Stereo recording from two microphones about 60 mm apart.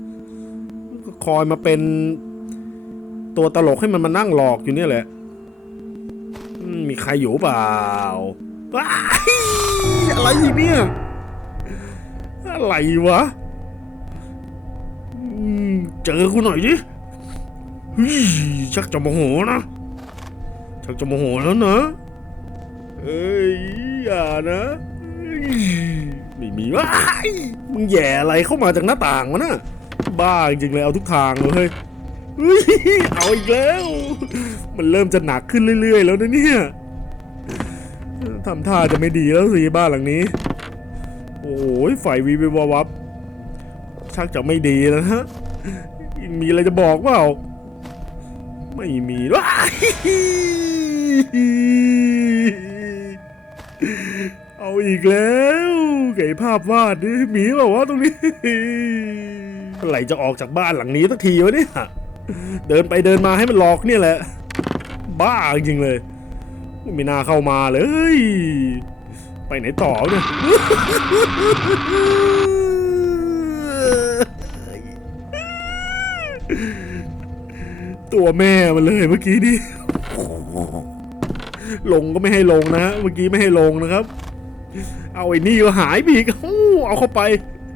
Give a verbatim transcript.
ก็คอยมาเป็นตัวตลกให้มันมานั่งหลอกอยู่เนี่ยแหละมีใครอยู่เปล่าอะไรเนี่ยอะไรวะเจอกูหน่อยดิชักจะโมโหนะชักจะโมโหแล้วนะเอ้ยอย่านะไม่มีวะมึงแย่อะไรเข้ามาจากหน้าต่างวะน่ะบ้าจริงเลยเอาทุกทางเลยเอาอีกแล้วมันเริ่มจะหนักขึ้นเรื่อยๆแล้วนะเนี่ยทำท่าจะไม่ดีแล้วสิบ้านหลังนี้โอ้ยไฟวิบวับวับชักจะไม่ดีแล้วฮะมีอะไรจะบอกเปล่าไม่มีว้าเอาอีกแล้วไก่ภาพวาดนี่มีเปล่าวะตรงนี้เมื่อไหร่จะออกจากบ้านหลังนี้สักทีวะเนี่ยเดินไปเดินมาให้มันหลอกเนี่ยแหละบ้าจริงเลยไม่น่าเข้ามาเลยไปไหนต่อเนี่ยตัวแม่มันเลยเมื่อกี้นี่ลงก็ไม่ให้ลงนะฮะเมื่อกี้ไม่ให้ลงนะครับเอาไอ้นี่ก็หายไปอีกเอาเข้าไป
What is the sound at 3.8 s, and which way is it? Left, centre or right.
Speech, left.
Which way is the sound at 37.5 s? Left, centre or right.
Centre.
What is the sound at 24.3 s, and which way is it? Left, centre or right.
Speech, left.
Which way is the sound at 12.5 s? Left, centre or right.
Left.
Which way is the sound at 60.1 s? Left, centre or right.
Left.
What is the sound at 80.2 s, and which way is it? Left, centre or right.
Music, left.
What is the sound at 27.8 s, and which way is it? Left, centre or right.
Speech, left.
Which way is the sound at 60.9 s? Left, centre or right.
Left.